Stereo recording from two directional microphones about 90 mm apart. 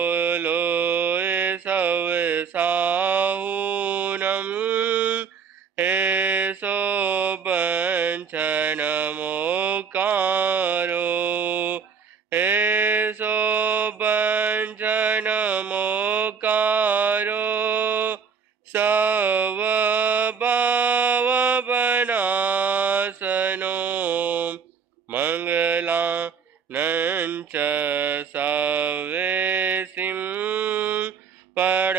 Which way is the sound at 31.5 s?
20° right (ahead or behind).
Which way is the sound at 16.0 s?
15° right (ahead or behind).